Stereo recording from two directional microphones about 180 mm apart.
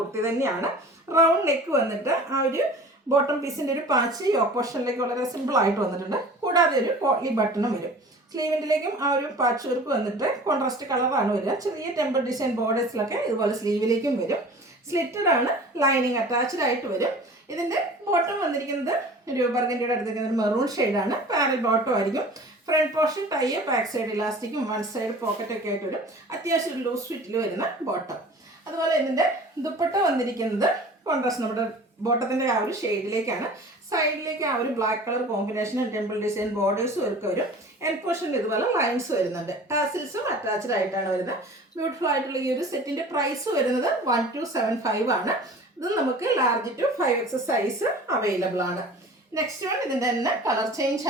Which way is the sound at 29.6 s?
20° right (ahead or behind).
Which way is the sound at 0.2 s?
15° right (ahead or behind).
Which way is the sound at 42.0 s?
20° right (ahead or behind).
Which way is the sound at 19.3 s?
20° right (ahead or behind).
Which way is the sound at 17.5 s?
15° right (ahead or behind).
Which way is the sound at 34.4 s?
15° right (ahead or behind).